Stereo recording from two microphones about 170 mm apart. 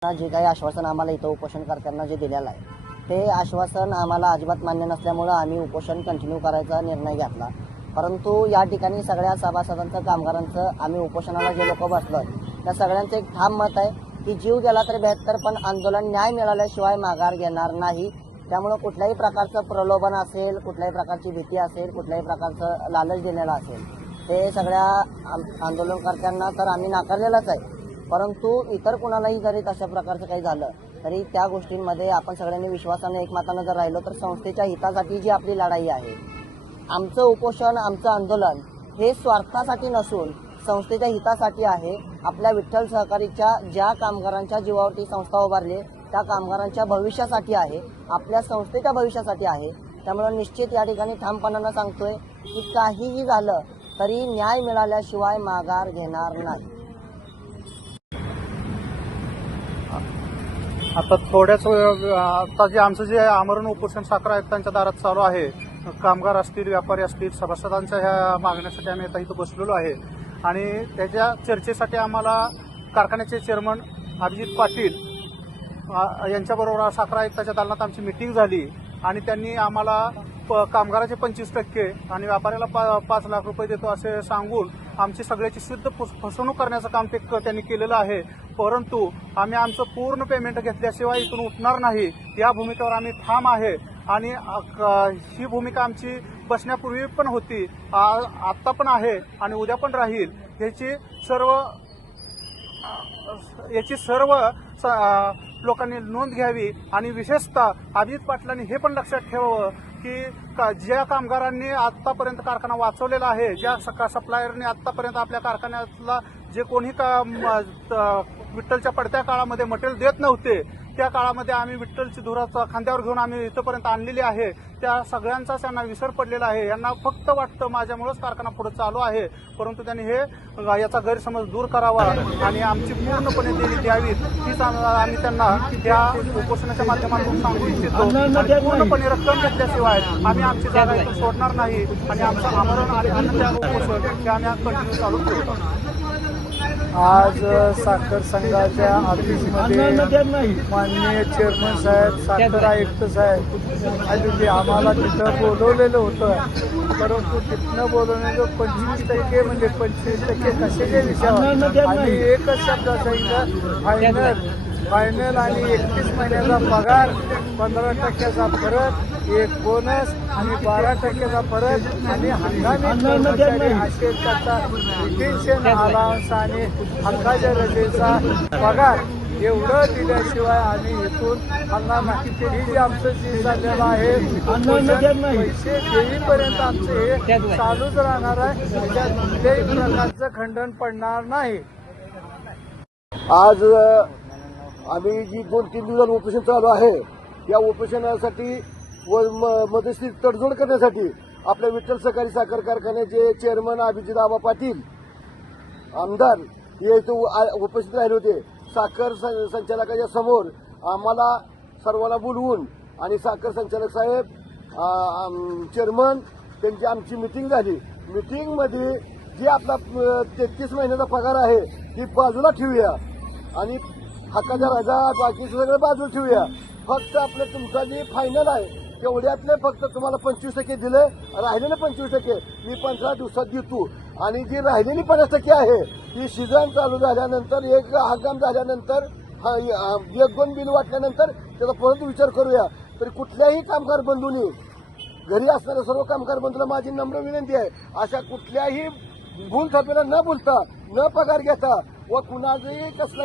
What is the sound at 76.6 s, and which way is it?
Speech, centre (ahead or behind).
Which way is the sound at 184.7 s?
Centre (ahead or behind).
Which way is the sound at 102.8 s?
Centre (ahead or behind).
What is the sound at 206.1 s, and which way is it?
A man's voice, 25° left (ahead or behind).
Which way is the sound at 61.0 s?
5° right (ahead or behind).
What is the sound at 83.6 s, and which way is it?
Speech, centre (ahead or behind).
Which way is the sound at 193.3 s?
25° left (ahead or behind).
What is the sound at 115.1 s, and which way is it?
Speech, 5° right (ahead or behind).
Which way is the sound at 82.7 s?
15° right (ahead or behind).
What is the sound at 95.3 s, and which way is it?
A man's voice, centre (ahead or behind).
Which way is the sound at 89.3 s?
10° right (ahead or behind).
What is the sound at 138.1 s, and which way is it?
Speech, centre (ahead or behind).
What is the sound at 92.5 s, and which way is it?
A man's voice, centre (ahead or behind).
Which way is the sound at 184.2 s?
Centre (ahead or behind).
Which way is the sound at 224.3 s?
25° left (ahead or behind).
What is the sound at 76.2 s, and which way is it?
A man's voice, 15° left (ahead or behind).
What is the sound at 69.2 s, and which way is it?
Speech, centre (ahead or behind).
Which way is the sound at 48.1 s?
20° right (ahead or behind).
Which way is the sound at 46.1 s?
15° right (ahead or behind).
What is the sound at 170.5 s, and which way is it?
Speech, centre (ahead or behind).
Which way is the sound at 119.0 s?
Centre (ahead or behind).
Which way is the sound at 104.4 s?
Centre (ahead or behind).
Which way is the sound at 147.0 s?
Centre (ahead or behind).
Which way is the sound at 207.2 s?
25° left (ahead or behind).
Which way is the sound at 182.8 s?
Centre (ahead or behind).